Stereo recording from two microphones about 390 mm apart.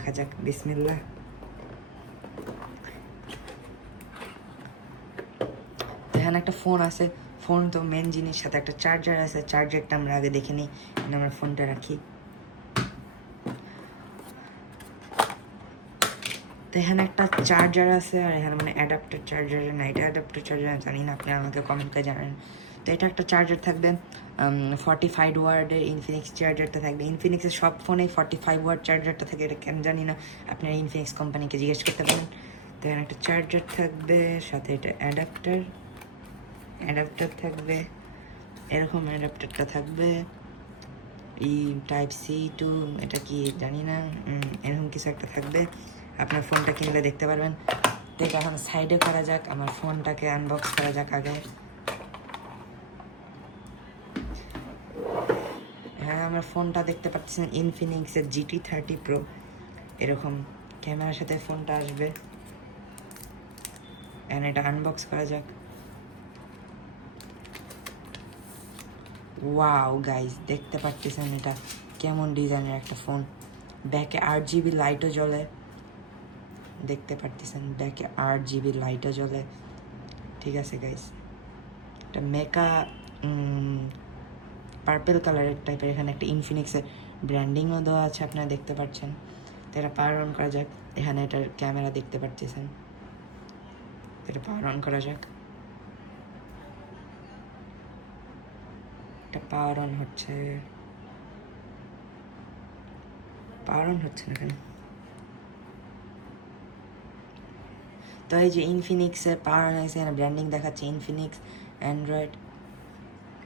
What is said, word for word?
Kacak. Bismillah. এখানে একটা phone আছে, ফোন তো মেন জিনিস, সাথে একটা চার্জার আছে, চার্জারটা আমরা আগে দেখে নিই। আমরা ফোনটা রাখি। তো এখানে একটা চার্জার আছে, আর এখানে মানে অ্যাডাপ্টার চার্জার না, এটা অ্যাডাপ্টার চার্জার জানি না, আপনি আমাকে কমেন্ট করে জানান। তো এটা একটা চার্জার থাকবে, ফর্টি ফাইভ ওয়ার্ডের ইনফিনিক্স চার্জারটা থাকবে। ইনফিনিক্সের সব ফোনেই ফর্টি ফাইভ ওয়ার্ড চার্জারটা থাকে, এটা কেন জানি না, আপনারা ইনফিনিক্স কোম্পানিকে জিজ্ঞেস করতে পারেন। তো এখানে একটা চার্জার থাকবে, সাথে এটা অ্যাডাপ্টার অ্যাডাপ্টার থাকবে, এরকম অ্যাডাপ্টারটা থাকবে। ই টাইপ সি টু, এটা কি জানি না, এরকম কিছু একটা থাকবে, আপনার ফোনটা কিনলে দেখতে পারবেন। তো এটা এখন সাইডে করা যাক, আমার ফোনটাকে আনবক্স করা যাক আগে। হ্যাঁ, আমরা ফোনটা দেখতে পাচ্ছেন ইনফিনিক্সের জিটি থার্টি প্রো, এরকম ক্যামেরার সাথে ফোনটা আসবে। এখন এটা আনবক্স করা যাক। ওয়াও গাইজ, দেখতে পাচ্ছেন এটা কেমন ডিজাইনের একটা ফোন। ব্যাকে আট জিবি লাইটও জ্বলে, দেখতে পাচ্ছেন ব্যাকে আট জিবি লাইটও জ্বলে। ঠিক আছে গাইজ, এটা মেকা পার্পেল কালারের টাইপের, এখানে একটা ইনফিনিক্সের ব্র্যান্ডিংও দেওয়া আছে, আপনারা দেখতে পাচ্ছেন। তো এটা পাওয়ার অন করা যাক। এখানে এটার ক্যামেরা দেখতে পাচ্ছেন, এটা পাওয়ার অন করা যাক। এটা পাওয়ার অন হচ্ছে, পাওয়ার অন হচ্ছে না কেন? তো এই যে ইনফিনিক্সের পাওয়ার অন হয়েছে, এখানে ব্র্যান্ডিং দেখাচ্ছে ইনফিনিক্স অ্যান্ড্রয়েড।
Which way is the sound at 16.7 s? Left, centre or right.
Centre.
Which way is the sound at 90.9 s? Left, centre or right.
Centre.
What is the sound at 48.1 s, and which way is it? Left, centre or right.
Speech, centre.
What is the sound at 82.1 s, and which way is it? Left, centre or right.
Speech, centre.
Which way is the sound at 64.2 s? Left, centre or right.
Centre.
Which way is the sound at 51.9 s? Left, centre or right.
Centre.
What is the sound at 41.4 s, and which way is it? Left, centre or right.
A woman's voice, centre.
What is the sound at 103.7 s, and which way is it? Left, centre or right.
Speech, centre.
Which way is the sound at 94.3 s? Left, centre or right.
Centre.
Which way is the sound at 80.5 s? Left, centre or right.
Centre.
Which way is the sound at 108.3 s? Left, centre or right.
Centre.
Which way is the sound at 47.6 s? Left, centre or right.
Centre.